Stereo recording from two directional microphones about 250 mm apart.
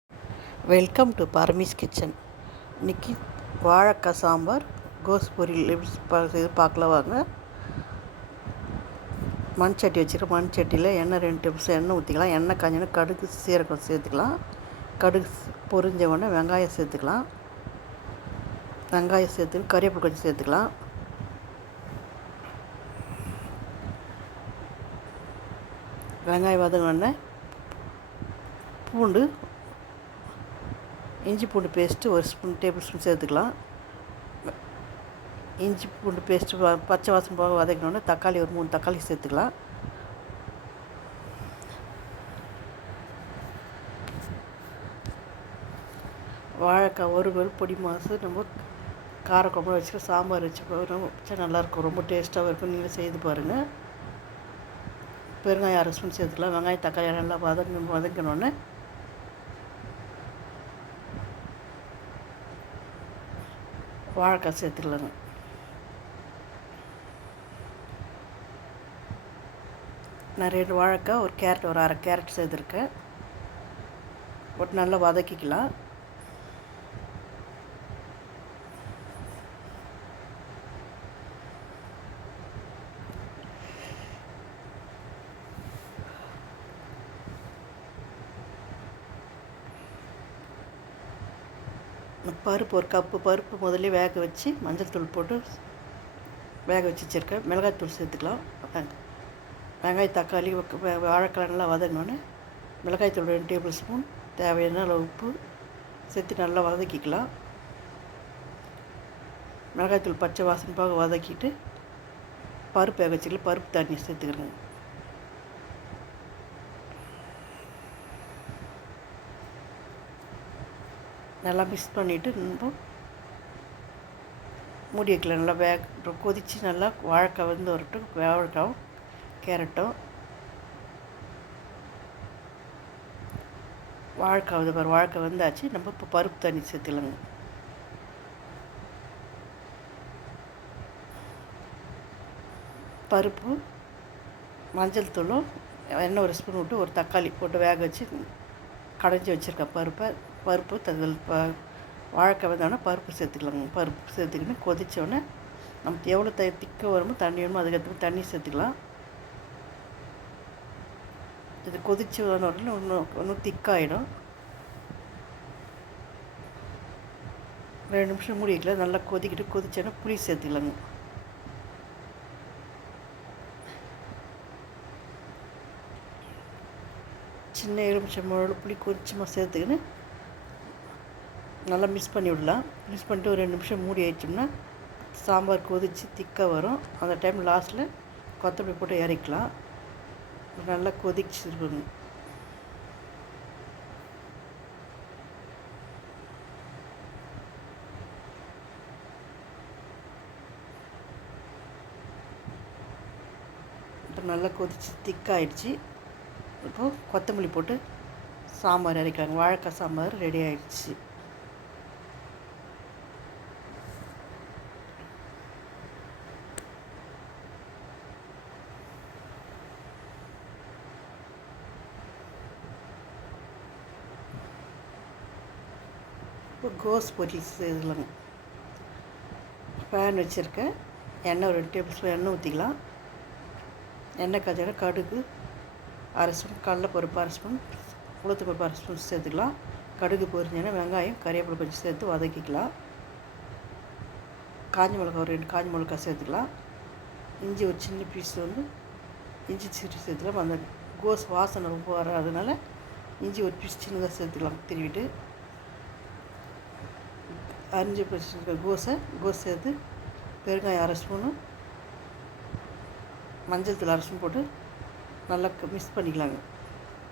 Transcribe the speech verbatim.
Welcome to permits kitchen. இன்றைக்கி வாழைக்காய் சாம்பார், கோஸ் பொரியல் எப்படி பார்க்கலாம் வாங்க. மண் சட்டி வச்சுருக்க மண் சட்டியில் எண்ணெய் ரெண்டு டேபிள் எண்ணெய் ஊற்றிக்கலாம். எண்ணெய் காஞ்சோன்னா கடுகு சீரகம் சேர்த்துக்கலாம். கடுகு பொரிஞ்ச உடனே வெங்காயம் சேர்த்துக்கலாம். வெங்காயம் சேர்த்து கறிவேப்பிலை கொஞ்சம் சேர்த்துக்கலாம். வெங்காயம் வதங்கினோடனே பூண்டு இஞ்சி பூண்டு பேஸ்ட்டு ஒரு ஸ்பூன் டேபிள் ஸ்பூன் சேர்த்துக்கலாம். இஞ்சி பூண்டு பேஸ்ட்டு பச்சை வாசம் போக வதக்கினோடனே தக்காளி ஒரு மூணு தக்காளி சேர்த்துக்கலாம். வாழைக்காய் ஒரு ஒரு பொடி மாசு நம்ம காரக்குழம்பு வச்சுக்க சாம்பார் வச்சு வச்சா நல்லாயிருக்கும், ரொம்ப டேஸ்ட்டாகவும் இருக்கும். நீங்களும் செய்து பாருங்கள். பெருங்காயம் அரை ஸ்பூன் சேர்த்துக்கலாம். வெங்காயம் தக்காளி நல்லா வதங்க வதங்கினோடனே வாழைக்காய் சேர்த்துக்கலாங்க. நான் ரெண்டு வாழைக்காய் ஒரு கேரட் ஒரு அரை கேரட் சேர்த்துருக்கேன். போட்டு நல்லா வதக்கிக்கலாம். பருப்பு ஒரு கப்பு பருப்பு முதல்ல வேக வச்சு மஞ்சள் தூள் போட்டு வேக வச்சு வச்சுருக்கேன். மிளகாய்த்தூள் சேர்த்துக்கலாம். வெங்காயம் தக்காளி வாழைக்காய் நல்லா வதங்கினோன்னே மிளகாய்த்தூள் ரெண்டு டேபிள் ஸ்பூன், தேவையான அளவு உப்பு சேர்த்து நல்லா வதக்கிக்கலாம். மிளகாய்த்தூள் பச்சை வாசனை போக வதக்கிட்டு பருப்பு வேக வச்சுக்கலாம். பருப்பு தண்ணி சேர்த்துக்கிறேங்க. நல்லா மிக்ஸ் பண்ணிவிட்டு ரொம்ப மூடி வைக்கலாம். நல்லா வேக கொதித்து நல்லா வாழைக்காய் வந்து வரட்டும். வாழைக்காவும் கேரட்டும் வாழைக்காய் வந்து பாரு வாழைக்காய் வந்தாச்சு. நம்ம இப்போ பருப்பு தண்ணி சேர்த்துக்கலாங்க. பருப்பு மஞ்சள் தூளும் எண்ணெய் ஒரு ஸ்பூன் விட்டு ஒரு தக்காளி போட்டு வேக வச்சு கடைஞ்சி வச்சுருக்கேன். பருப்பை பருப்பு தகவல் ப வாழைக்காய் வந்தோடனே பருப்பு சேர்த்துக்கலாங்க. பருப்பு சேர்த்துக்கின்னு கொதித்தோடனே நமக்கு எவ்வளோ த திக்க வருமோ தண்ணி வேணுமோ அதுக்கேற்ற தண்ணி சேர்த்துக்கலாம். இது கொதித்து வரணும் இன்னும் இன்னும் திக்காகிடும். ரெண்டு நிமிஷம் மூடிக்கல. நல்லா கொதிக்கிட்டு கொதிச்சோன்னா புளி சேர்த்துக்கலாங்க. சின்ன எலுமிச்சை முழு புளி கொஞ்சமாக சேர்த்துக்கின்னு நல்லா மிக்ஸ் பண்ணி விடலாம். மிக்ஸ் பண்ணிட்டு ஒரு ரெண்டு நிமிஷம் மூடி ஆயிடுச்சோம்னா சாம்பார் கொதித்து திக்காக வரும். அந்த டைம் லாஸ்ட்டில் கொத்தமல்லி போட்டு இறக்கலாம். நல்லா கொதிச்சிருக்கணும். இப்போ நல்லா கொதித்து திக்காகிடுச்சு. இப்போது கொத்தமல்லி போட்டு சாம்பார் இறக்காங்க. வாழைக்காய் சாம்பார் ரெடி ஆகிடுச்சு. இப்போ கோஸ் பொரியல் செய்யலாங்க. பேன் வச்சுருக்கேன். எண்ணெய் ஒரு ரெண்டு டேபிள் ஸ்பூன் எண்ணெய் ஊற்றிக்கலாம். எண்ணெய் காய்ச்சா கடுகு அரை ஸ்பூன், கடலைப்பருப்பு அரை ஸ்பூன், உளுத்தப்பருப்பு அரை ஸ்பூன் சேர்த்துக்கலாம். கடுகு பொரிஞ்சோன்னா வெங்காயம் கறிவேப்பிலை கொஞ்சம் சேர்த்து வதக்கிக்கலாம். காஞ்ச மிளகா ஒரு ரெண்டு காஞ்ச மிளகா சேர்த்துக்கலாம். இஞ்சி ஒரு சின்ன பீஸ் வந்து இஞ்சி சீட்டு சேர்த்துக்கலாம். அந்த கோஸ் வாசனை ரொம்ப வராதனால இஞ்சி ஒரு பீஸ் சின்னதாக சேர்த்துக்கலாம். திருவிட்டு அரிஞ்சு வச்சுருக்க கோஸை கோஸ் சேர்த்து பெருங்காயம் அரை ஸ்பூனு, மஞ்சள் தூள் அரை ஸ்பூன் போட்டு நல்லா மிக்ஸ் பண்ணிக்கலாங்க.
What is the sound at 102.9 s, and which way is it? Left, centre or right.
Speech, right.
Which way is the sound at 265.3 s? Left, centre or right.
Right.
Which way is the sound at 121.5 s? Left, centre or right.
Right.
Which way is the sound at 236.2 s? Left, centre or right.
Right.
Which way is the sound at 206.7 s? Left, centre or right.
Right.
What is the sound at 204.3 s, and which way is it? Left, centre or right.
A woman's voice, right.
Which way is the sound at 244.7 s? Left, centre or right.
Right.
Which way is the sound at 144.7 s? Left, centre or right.
Right.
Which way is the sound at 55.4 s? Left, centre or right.
Right.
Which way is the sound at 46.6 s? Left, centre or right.
Right.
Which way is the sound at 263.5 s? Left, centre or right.
Right.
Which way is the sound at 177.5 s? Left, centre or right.
Right.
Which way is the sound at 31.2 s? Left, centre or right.
Right.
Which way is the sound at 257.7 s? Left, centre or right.
Right.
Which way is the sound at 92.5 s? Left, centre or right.
Right.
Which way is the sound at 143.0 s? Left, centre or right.
Right.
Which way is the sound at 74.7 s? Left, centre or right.
Right.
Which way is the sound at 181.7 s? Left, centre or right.
Right.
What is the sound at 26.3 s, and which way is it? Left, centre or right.
Speech, right.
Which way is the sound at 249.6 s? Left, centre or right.
Right.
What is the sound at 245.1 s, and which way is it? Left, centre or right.
Speech, right.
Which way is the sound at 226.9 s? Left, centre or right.
Right.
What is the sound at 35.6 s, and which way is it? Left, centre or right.
Speech, right.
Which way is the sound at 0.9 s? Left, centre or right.
Right.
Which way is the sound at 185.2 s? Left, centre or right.
Right.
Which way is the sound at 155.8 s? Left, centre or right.
Right.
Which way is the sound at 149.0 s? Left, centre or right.
Right.